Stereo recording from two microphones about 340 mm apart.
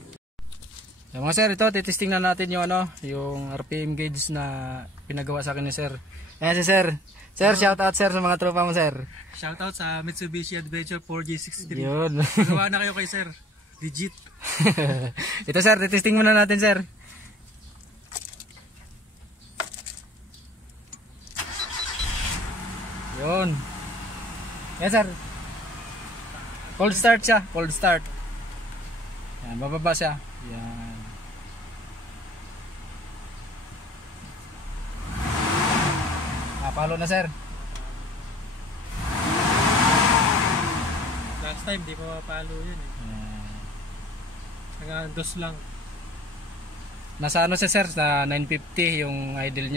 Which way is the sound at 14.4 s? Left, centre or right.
Centre.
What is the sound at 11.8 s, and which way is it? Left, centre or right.
Speech, centre.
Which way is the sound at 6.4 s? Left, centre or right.
Centre.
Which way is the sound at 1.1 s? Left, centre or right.
Centre.